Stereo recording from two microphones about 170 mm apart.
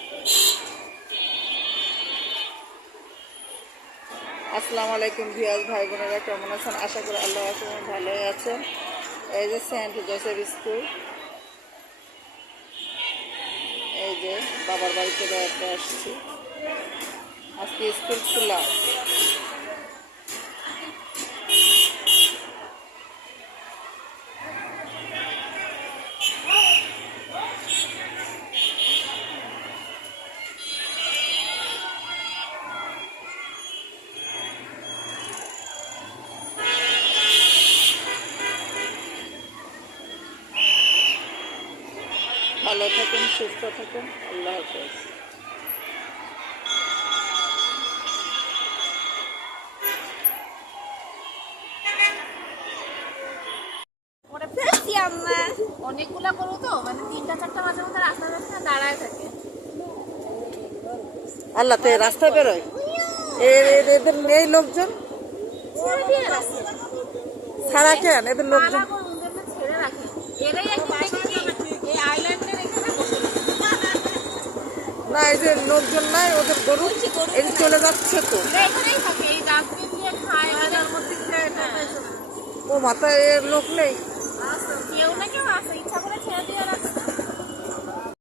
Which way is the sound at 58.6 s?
Centre (ahead or behind).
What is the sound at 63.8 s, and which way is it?
Music, 20° left (ahead or behind).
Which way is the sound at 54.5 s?
5° left (ahead or behind).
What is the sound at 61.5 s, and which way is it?
Speech, 5° left (ahead or behind).